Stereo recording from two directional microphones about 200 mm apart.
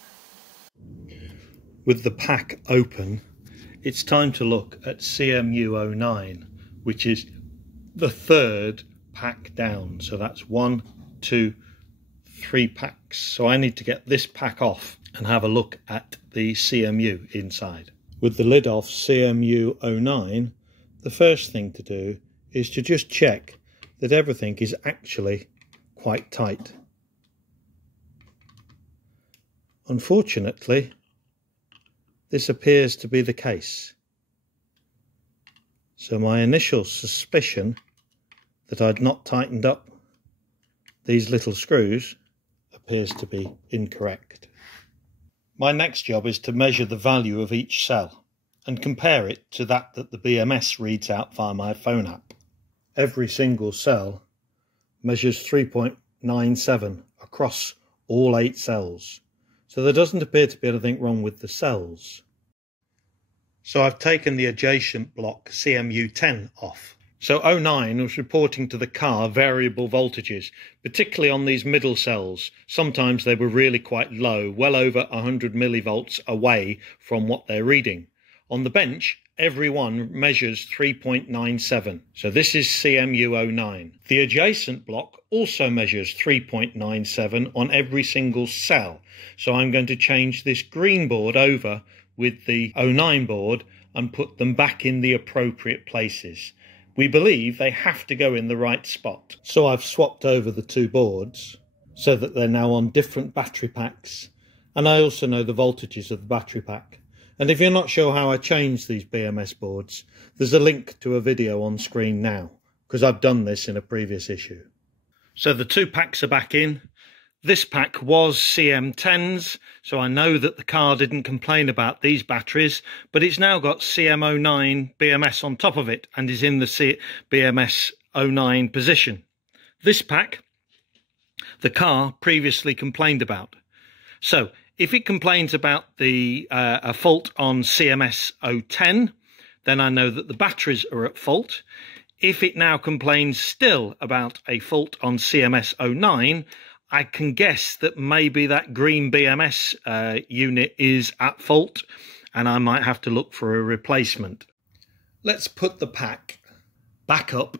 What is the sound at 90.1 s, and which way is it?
Speech, 45° right (ahead or behind).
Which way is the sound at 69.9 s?
55° right (ahead or behind).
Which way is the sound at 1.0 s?
45° right (ahead or behind).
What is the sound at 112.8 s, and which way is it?
Speech, 25° right (ahead or behind).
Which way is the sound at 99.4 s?
20° right (ahead or behind).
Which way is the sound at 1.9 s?
45° right (ahead or behind).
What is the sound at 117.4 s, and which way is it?
Speech, 55° right (ahead or behind).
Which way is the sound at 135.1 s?
55° right (ahead or behind).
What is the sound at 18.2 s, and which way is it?
Speech, 35° right (ahead or behind).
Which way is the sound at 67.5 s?
45° right (ahead or behind).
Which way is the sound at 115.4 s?
55° right (ahead or behind).